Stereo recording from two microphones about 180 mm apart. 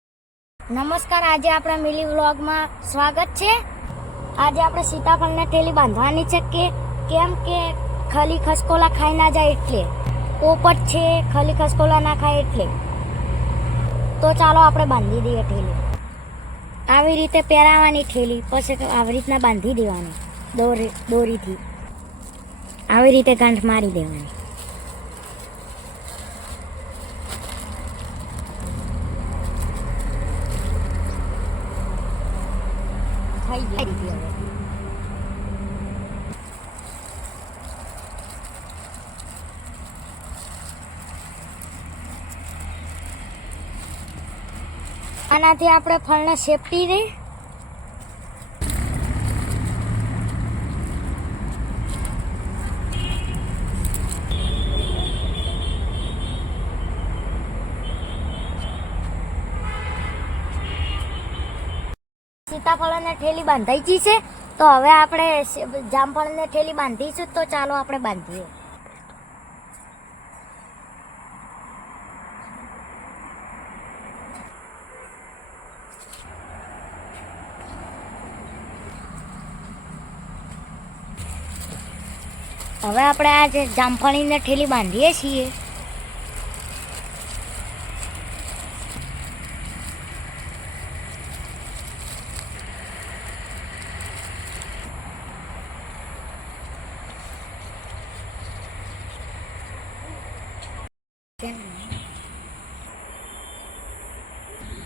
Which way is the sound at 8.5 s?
10° right (ahead or behind).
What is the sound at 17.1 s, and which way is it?
Speech, 80° right.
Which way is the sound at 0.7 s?
15° right (ahead or behind).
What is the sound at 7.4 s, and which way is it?
Speech, 30° right (ahead or behind).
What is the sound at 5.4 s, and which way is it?
A woman's voice, 45° right (ahead or behind).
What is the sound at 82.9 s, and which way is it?
Speech, 5° right (ahead or behind).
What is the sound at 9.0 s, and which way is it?
Speech, 40° right (ahead or behind).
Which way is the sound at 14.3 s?
35° right (ahead or behind).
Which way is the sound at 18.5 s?
50° right (ahead or behind).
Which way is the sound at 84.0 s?
Centre (ahead or behind).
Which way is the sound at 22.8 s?
75° right (ahead or behind).